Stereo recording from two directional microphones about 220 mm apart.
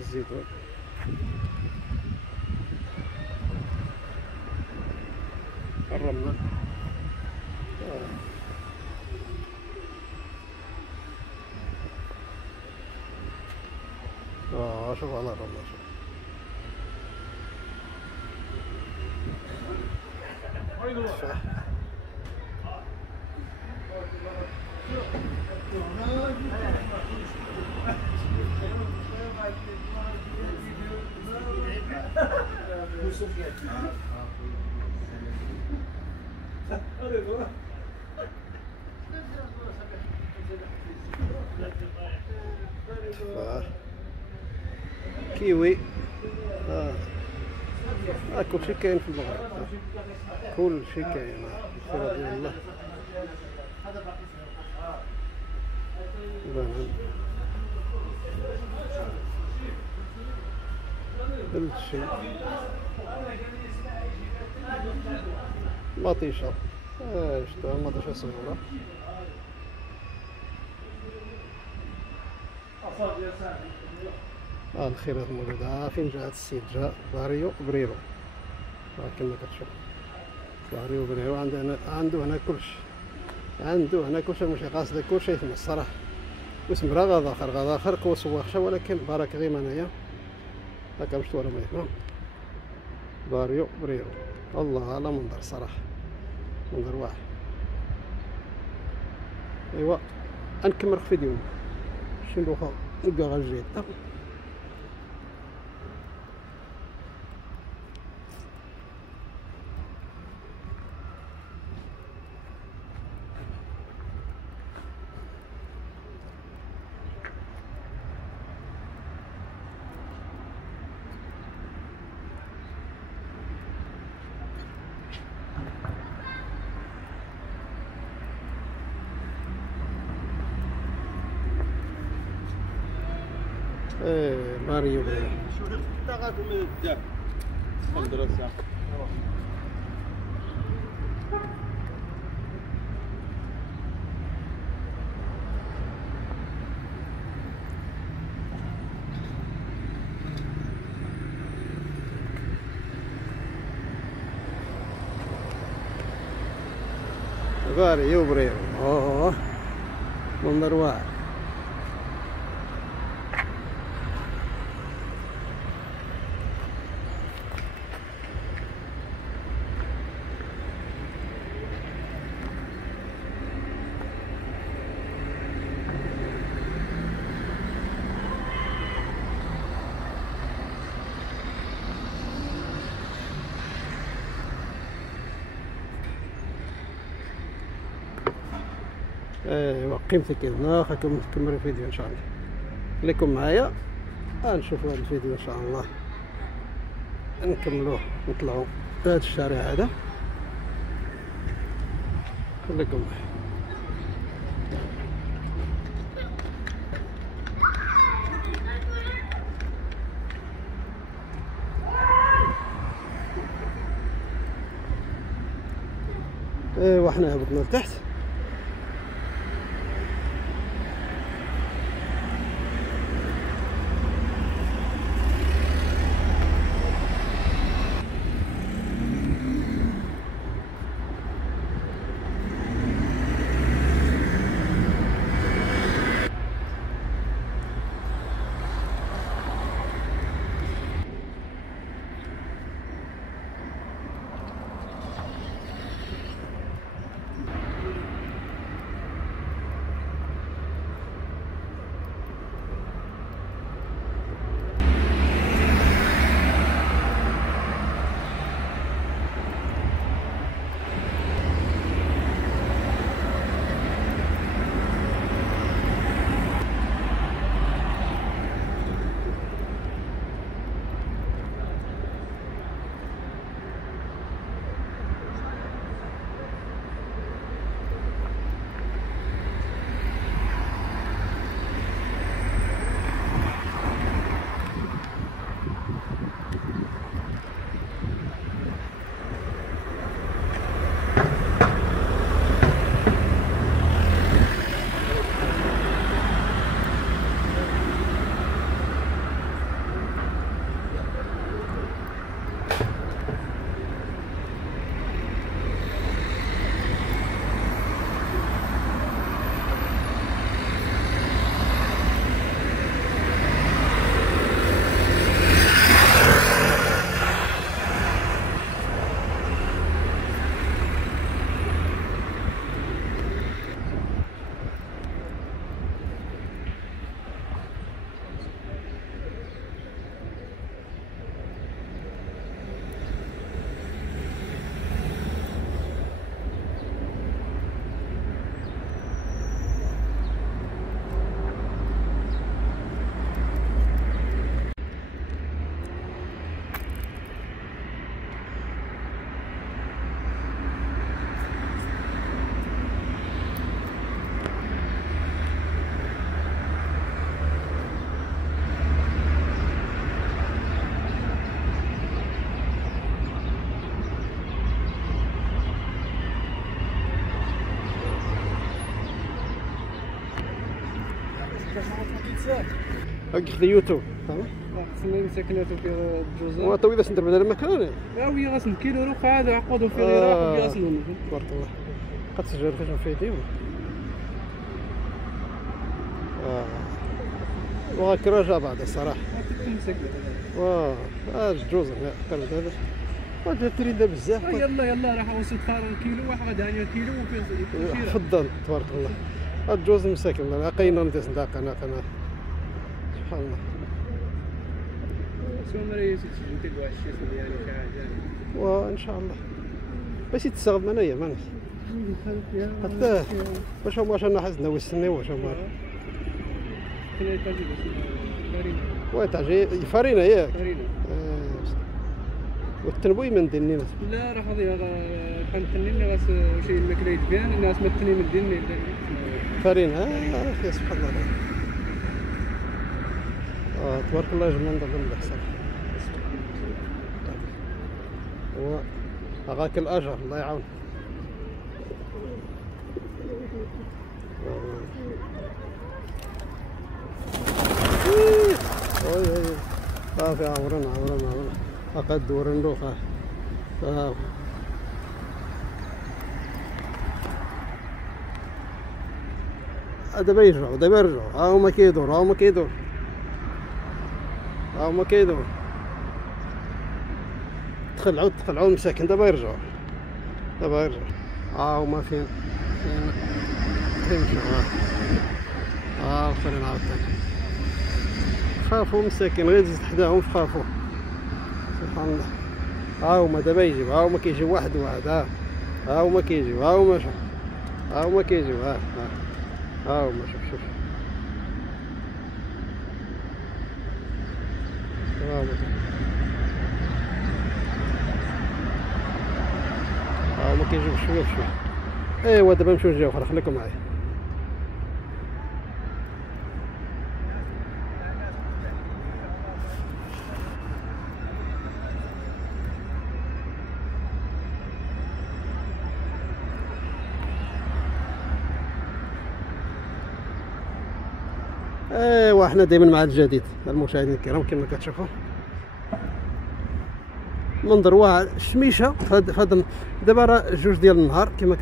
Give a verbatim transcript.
Situ. Haram kan? Oh. Oh, subhanallah. كيوي اه اه كل شيء كاين في المغرب، كل شيء كاين بفضل الله. كل شيء مطيشة، اه شتوها مطيشة صغيرة. اه الخيرات موجودة. ها فين جا هاد السيد؟ جا باريو بريرو. ها كما كتشوف باريو بريرو عنده هنا، عنده هنا كلشي، عنده هنا كلشي، ماشي قاصد كلشي يتم الصراحة. واسم راه غادا اخر غادا اخر كوس واخشة، ولكن بارك غير انايا هاكا مشتو ولا ما يفهم. باريو بريرو الله على منظر صراحة، منظر واحد. ايوا غنكمل في فيديو شي ندوخا نلقى غير جديد. ايه باريو بريرو تاغات من الدار المدرسة. باريو بريرو اوه منظر واعر. ايوا قيمتي كيدنا خاكم نكمل الفيديو ان شاء الله. خليكم معايا غنشوفوا هذا الفيديو ان شاء الله، نكملوه نطلعوا لهذا الشارع هذا. خليكم معايا. ايوا حنا هبطنا لتحت، هاك خديوتو خصني ساكناتو في الجزائر وطوي باش ندير بدل المكان لا وي غاس نكيلو روح هذا عقودو في العراق وفي اصلا تبارك الله كتسجل فاش فيديو اه وهاك راجع بعد الصراحه واه اه الجوز كان هذا واجا تريدا بزاف يلا يلا راح وصلت خارج كيلو واحد غادي كيلو وفي تفضل تبارك الله الجوز مساكن لقينا نتاس نداق انا انا سبحان الله سومري سيتي واحد الشيء ديالي شي حاجه وان شاء الله باش يتستخدم انايا ماناش حتى واش هما انا حزنا وسني واش هما كاين تاجي واه تاجي فرينه ياك فرينه والتنبوي من ديننا لا راه غادي كنتنيني غاس شي الماكله يتبان الناس ما تني من ديني فرين ها اخي سبحان الله اه تبارك الله يجمع نضرب بالحساب و هاك الاجر الله يعاون اوي اوي صافي عمرنا عمرنا عمرنا أقد ورندوخة آه. دابا يرجعوا دابا يرجعوا ها هما كيدور ها هما كيدور ها هما كيدور تخلعوا تخلعوا المساكن دابا يرجعوا دابا يرجعوا ها هما فين فين فين مشاو ها خلينا عاوتاني خافوا مساكن غير تزيد حداهم خافوا سبحان الله ها هما دابا يجيو ها هما كيجيو واحد واحد ها ها هما كيجيو ها هما شوف ها هما كيجيو ها ها ها هما شوف شوف ها هما ها هما كيجيو بشويه بشويه ايوا دابا نمشيو نجيو اخرى خليكم معايا ايوا حنا دائما مع الجديد المشاهدين الكرام كما كتشوفوا منظر واعر الشميشه فهاد دابا راه جوج ديال النهار كما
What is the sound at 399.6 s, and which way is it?
Speech, centre (ahead or behind).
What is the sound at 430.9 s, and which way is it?
Vehicle, 50° right (ahead or behind).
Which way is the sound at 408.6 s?
5° left (ahead or behind).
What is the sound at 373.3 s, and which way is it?
Speech, 5° left (ahead or behind).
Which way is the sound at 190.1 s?
15° left (ahead or behind).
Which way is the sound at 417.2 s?
35° right (ahead or behind).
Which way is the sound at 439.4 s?
5° right (ahead or behind).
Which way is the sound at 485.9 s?
5° left (ahead or behind).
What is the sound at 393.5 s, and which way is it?
Speech, 5° right (ahead or behind).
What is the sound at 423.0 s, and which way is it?
Speech, centre (ahead or behind).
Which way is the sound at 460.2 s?
15° left (ahead or behind).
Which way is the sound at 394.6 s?
45° right (ahead or behind).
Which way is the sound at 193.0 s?
5° left (ahead or behind).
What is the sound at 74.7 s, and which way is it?
Speech, centre (ahead or behind).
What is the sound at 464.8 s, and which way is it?
Speech, 5° left (ahead or behind).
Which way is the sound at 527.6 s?
20° left (ahead or behind).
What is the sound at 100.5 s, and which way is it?
Speech, 5° right (ahead or behind).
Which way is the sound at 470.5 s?
Centre (ahead or behind).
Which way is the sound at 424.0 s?
50° right (ahead or behind).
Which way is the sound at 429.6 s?
Centre (ahead or behind).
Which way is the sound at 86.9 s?
Centre (ahead or behind).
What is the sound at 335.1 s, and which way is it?
Ocean, 55° right (ahead or behind).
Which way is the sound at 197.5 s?
5° left (ahead or behind).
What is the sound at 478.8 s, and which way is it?
Speech, 5° left (ahead or behind).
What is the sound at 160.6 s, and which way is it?
Speech, 10° left (ahead or behind).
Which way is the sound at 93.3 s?
5° right (ahead or behind).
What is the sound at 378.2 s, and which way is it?
Speech, 45° right (ahead or behind).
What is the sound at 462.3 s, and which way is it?
Speech, 10° left (ahead or behind).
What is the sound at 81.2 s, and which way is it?
A man's voice, 5° right (ahead or behind).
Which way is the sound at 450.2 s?
15° left (ahead or behind).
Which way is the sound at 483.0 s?
10° left (ahead or behind).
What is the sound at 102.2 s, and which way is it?
Speech, 10° left (ahead or behind).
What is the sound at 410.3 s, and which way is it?
Speech, 5° left (ahead or behind).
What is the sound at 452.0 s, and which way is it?
Speech, 15° left (ahead or behind).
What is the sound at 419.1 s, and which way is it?
Speech, 5° right (ahead or behind).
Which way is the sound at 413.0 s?
Centre (ahead or behind).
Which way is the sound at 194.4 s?
25° left (ahead or behind).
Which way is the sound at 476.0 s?
Centre (ahead or behind).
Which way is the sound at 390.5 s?
Centre (ahead or behind).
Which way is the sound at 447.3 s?
20° right (ahead or behind).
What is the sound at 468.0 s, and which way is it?
Speech, 20° left (ahead or behind).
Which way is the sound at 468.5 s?
Centre (ahead or behind).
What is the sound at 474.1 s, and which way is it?
Speech, 10° left (ahead or behind).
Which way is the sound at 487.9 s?
15° left (ahead or behind).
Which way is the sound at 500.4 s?
5° left (ahead or behind).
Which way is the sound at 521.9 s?
15° left (ahead or behind).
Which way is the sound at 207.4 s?
55° right (ahead or behind).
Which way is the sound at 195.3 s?
15° left (ahead or behind).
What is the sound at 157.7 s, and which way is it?
Speech, 5° left (ahead or behind).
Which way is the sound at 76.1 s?
5° left (ahead or behind).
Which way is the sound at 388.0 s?
Centre (ahead or behind).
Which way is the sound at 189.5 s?
5° left (ahead or behind).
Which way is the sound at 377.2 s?
20° left (ahead or behind).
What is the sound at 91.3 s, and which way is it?
Speech, centre (ahead or behind).